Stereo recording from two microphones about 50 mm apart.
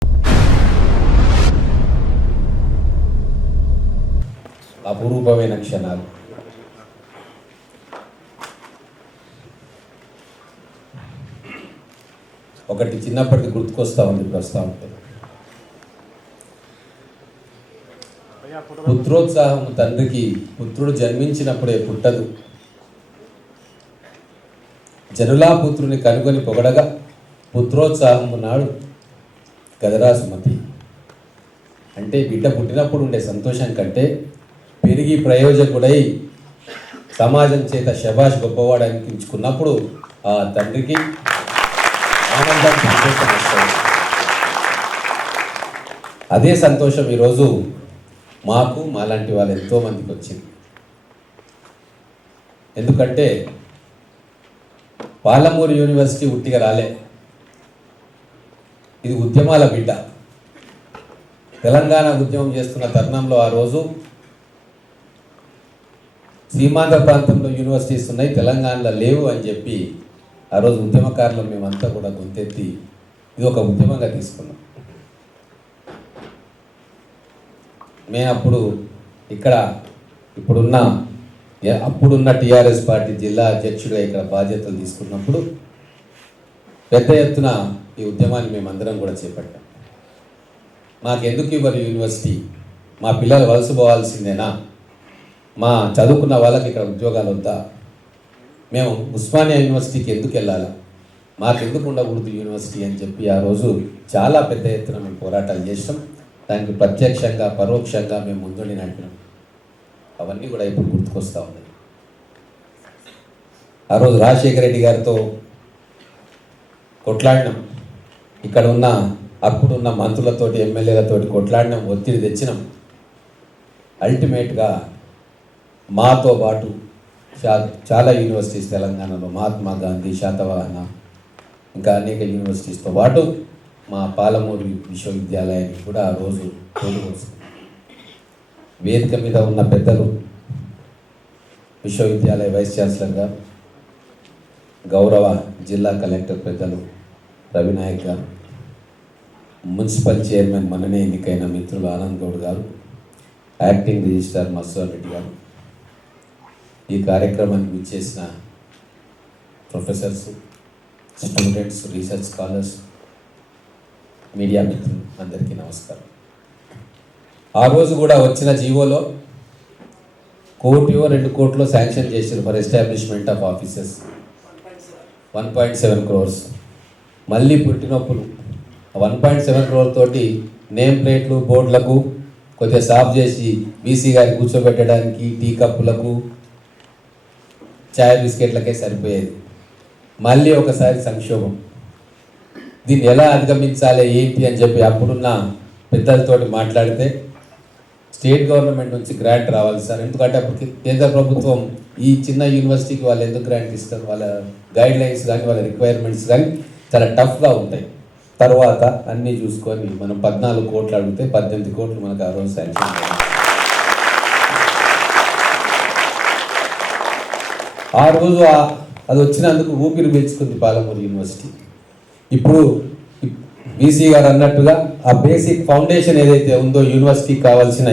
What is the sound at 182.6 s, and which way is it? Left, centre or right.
A man's voice, centre.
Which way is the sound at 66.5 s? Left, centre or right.
Centre.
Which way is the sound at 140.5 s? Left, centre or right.
Centre.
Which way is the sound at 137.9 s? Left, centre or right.
Centre.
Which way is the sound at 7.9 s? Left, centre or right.
Centre.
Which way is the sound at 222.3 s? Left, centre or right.
Centre.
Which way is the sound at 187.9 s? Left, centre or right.
Centre.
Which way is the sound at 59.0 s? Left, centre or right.
Centre.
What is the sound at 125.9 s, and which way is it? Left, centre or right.
A man's voice, centre.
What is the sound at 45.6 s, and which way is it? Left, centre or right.
A man's voice, centre.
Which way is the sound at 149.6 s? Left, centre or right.
Centre.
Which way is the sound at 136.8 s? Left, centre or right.
Centre.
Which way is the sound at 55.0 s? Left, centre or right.
Centre.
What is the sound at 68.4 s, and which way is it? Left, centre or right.
A man's voice, centre.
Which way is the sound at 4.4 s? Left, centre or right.
Centre.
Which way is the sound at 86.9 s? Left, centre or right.
Centre.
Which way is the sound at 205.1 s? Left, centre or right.
Centre.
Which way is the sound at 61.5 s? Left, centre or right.
Centre.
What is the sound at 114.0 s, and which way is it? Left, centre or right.
A man's voice, centre.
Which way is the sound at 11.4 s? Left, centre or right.
Centre.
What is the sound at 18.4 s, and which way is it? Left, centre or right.
A man's voice, centre.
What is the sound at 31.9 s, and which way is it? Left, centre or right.
A man's voice, centre.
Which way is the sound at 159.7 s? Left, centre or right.
Centre.